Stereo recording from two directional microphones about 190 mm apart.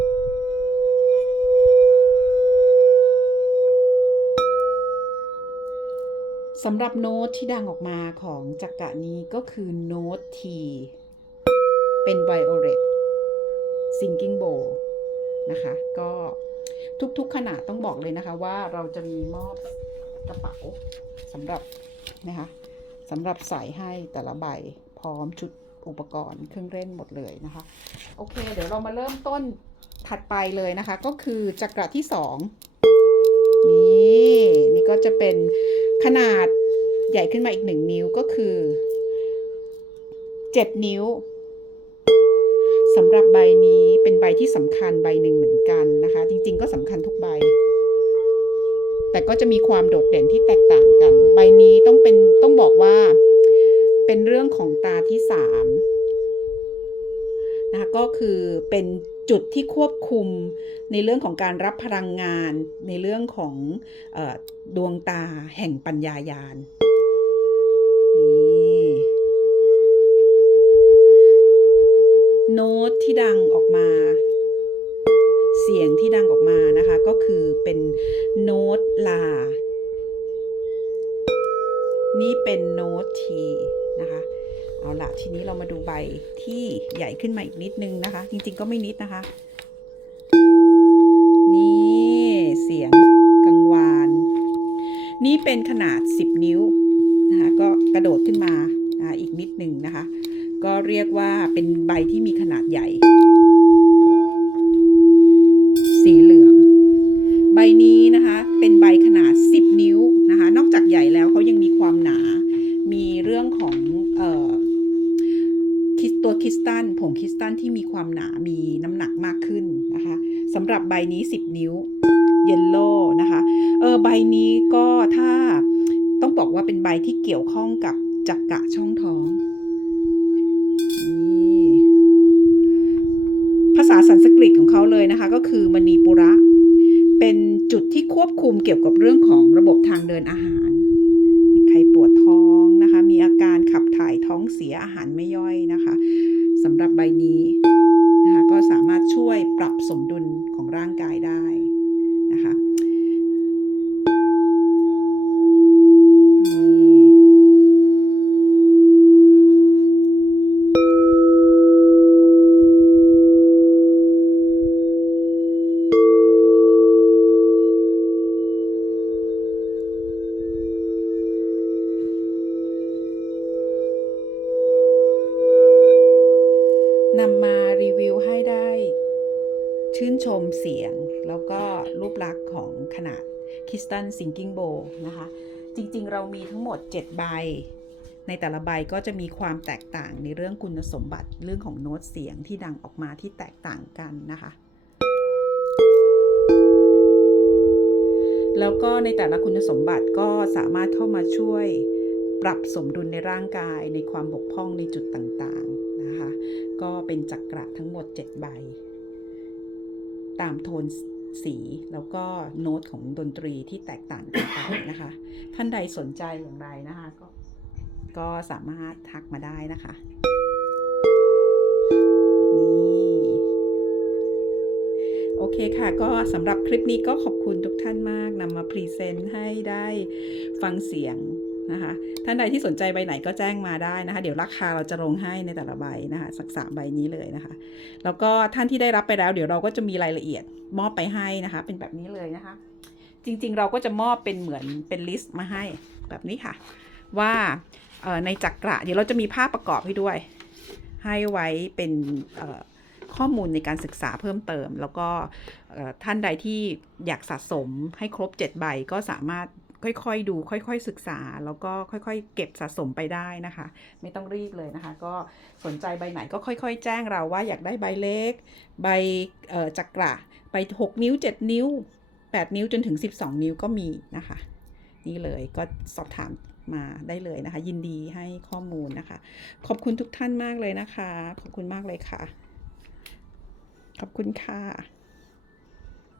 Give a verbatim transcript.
สำหรับโน้ตที่ดังออกมาของจักระนี้ก็คือโน้ต T เป็น Violet Singing Bowl นะคะก็ทุกๆขนาดต้องบอกเลยนะคะว่าเราจะมีมอบกระเป๋าสำหรับนะคะสำหรับใส่ให้แต่ละใบพร้อมชุดอุปกรณ์เครื่องเล่นหมดเลยนะคะโอเคเดี๋ยวเรามาเริ่มต้นถัดไปเลยนะคะก็คือจักระที่สองนี่นี่ก็จะเป็นขนาดใหญ่ขึ้นมาอีกหนึ่งนิ้วก็คือเจ็ดนิ้วสำหรับใบนี้เป็นใบที่สำคัญใบหนึ่งเหมือนกันนะคะจริงๆก็สำคัญทุกใบแต่ก็จะมีความโดดเด่นที่แตกต่างกันใบนี้ต้องเป็นต้องบอกว่าเป็นเรื่องของตาที่สามนะคะก็คือเป็นจุดที่ควบคุมในเรื่องของการรับพลังงานในเรื่องของเอ่อดวงตาแห่งปัญญายาณนี่โน้ตที่ดังออกมาเสียงที่ดังออกมานะคะก็คือเป็นโน้ตลานี่เป็นโน้ตทีนะคะเอาละทีนี้เรามาดูใบที่ใหญ่ขึ้นมาอีกนิดนึงนะคะจริงๆก็ไม่นิดนะคะนี่เสียงกังวานนี่เป็นขนาดสิบนิ้วนะคะก็กระโดดขึ้นมาอีกนิดนึงนะคะก็เรียกว่าเป็นใบที่มีขนาดใหญ่สีเหลืองใบนี้นะคะเป็นใบขนาดสิบนิ้วนะคะนอกจากใหญ่แล้วเขายังมีความหนามีเรื่องของเอ่อตัวคริสตัลผงคริสตัลที่มีความหนามีน้ำหนักมากขึ้นนะคะสำหรับใบนี้สิบนิ้วเยลโล่นะคะเออใบนี้ก็ถ้าต้องบอกว่าเป็นใบที่เกี่ยวข้องกับจักระช่องท้องนี่ภาษาสันสกฤตของเขาเลยนะคะก็คือมณีปุระเป็นจุดที่ควบคุมเกี่ยวกับเรื่องของระบบทางเดินอาหารใครปวดท้องนะคะมีอาการขับถ่ายท้องเสียอาหารไม่ย่อยนะคะสำหรับใบนี้นะคะก็สามารถช่วยปรับสมดุลของร่างกายได้นะคะนำมารีวิวให้ได้ชื่นชมเสียงแล้วก็รูปลักษณ์ของขนาดคริสตัลซิงกิ้งโบว์นะคะจริงๆเรามีทั้งหมดเจ็ดใบในแต่ละใบก็จะมีความแตกต่างในเรื่องคุณสมบัติเรื่องของโน้ตเสียงที่ดังออกมาที่แตกต่างกันนะคะแล้วก็ในแต่ละคุณสมบัติก็สามารถเข้ามาช่วยปรับสมดุลในร่างกายในความบกพร่องในจุดต่างๆนะคะก็เป็นจักระทั้งหมดเจ็ดใบตามโทนสีแล้วก็โน้ตของดนตรีที่แตกต่างกันไปนะคะท่านใดสนใจอย่างไรนะคะก็ก็สามารถทักมาได้นะคะนี่โอเคค่ะก็สำหรับคลิปนี้ก็ขอบคุณทุกท่านมากนำมาพรีเซนต์ให้ได้ฟังเสียงนะคะท่านใดที่สนใจใบไหนก็แจ้งมาได้นะคะเดี๋ยวราคาเราจะลงให้ในแต่ละใบนะคะสักสามใบนี้เลยนะคะแล้วก็ท่านที่ได้รับไปแล้วเดี๋ยวเราก็จะมีรายละเอียดมอบไปให้นะคะเป็นแบบนี้เลยนะคะจริงๆเราก็จะมอบเป็นเหมือนเป็นลิสต์มาให้แบบนี้ค่ะว่าในจักระเดี๋ยวเราจะมีภาพประกอบให้ด้วยให้ไว้เป็นข้อมูลในการศึกษาเพิ่มเติมแล้วก็ท่านใดที่อยากสะสมให้ครบเจ็ดใบก็สามารถค่อยๆดูค่อยๆศึกษาแล้วก็ค่อยๆเก็บสะสมไปได้นะคะไม่ต้องรีบเลยนะคะก็สนใจใบไหนก็ค่อยๆแจ้งเราว่าอยากได้ใบเล็กใบจักระใบหกนิ้วเจ็ดนิ้วแปดนิ้วจนถึงสิบสองนิ้วก็มีนะคะนี่เลยก็สอบถามมาได้เลยนะคะยินดีให้ข้อมูลนะคะขอบคุณทุกท่านมากเลยนะคะขอบคุณมากเลยค่ะขอบคุณค่ะ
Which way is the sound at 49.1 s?
45° left (ahead or behind).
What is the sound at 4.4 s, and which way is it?
Singing bowl, centre (ahead or behind).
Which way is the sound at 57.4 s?
30° left (ahead or behind).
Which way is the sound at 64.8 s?
35° left (ahead or behind).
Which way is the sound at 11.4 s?
Centre (ahead or behind).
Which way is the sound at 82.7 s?
30° left (ahead or behind).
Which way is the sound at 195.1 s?
5° right (ahead or behind).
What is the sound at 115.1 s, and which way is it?
Singing bowl, 40° left (ahead or behind).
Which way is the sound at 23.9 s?
30° left (ahead or behind).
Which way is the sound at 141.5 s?
45° left (ahead or behind).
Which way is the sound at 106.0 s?
55° left (ahead or behind).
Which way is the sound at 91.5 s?
25° left (ahead or behind).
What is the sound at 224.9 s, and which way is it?
Speech, 30° left (ahead or behind).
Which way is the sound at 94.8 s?
30° left (ahead or behind).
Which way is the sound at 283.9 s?
30° left (ahead or behind).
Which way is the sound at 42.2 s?
35° left (ahead or behind).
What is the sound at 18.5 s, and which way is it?
Speech, 15° left (ahead or behind).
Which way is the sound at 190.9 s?
25° left (ahead or behind).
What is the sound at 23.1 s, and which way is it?
Speech, 35° left (ahead or behind).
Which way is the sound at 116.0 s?
45° left (ahead or behind).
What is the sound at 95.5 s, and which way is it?
Speech, 35° left (ahead or behind).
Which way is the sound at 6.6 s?
25° left (ahead or behind).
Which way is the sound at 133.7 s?
45° left (ahead or behind).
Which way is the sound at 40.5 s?
30° left (ahead or behind).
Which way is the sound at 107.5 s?
40° left (ahead or behind).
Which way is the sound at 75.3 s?
35° left (ahead or behind).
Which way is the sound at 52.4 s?
45° left (ahead or behind).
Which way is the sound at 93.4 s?
30° left (ahead or behind).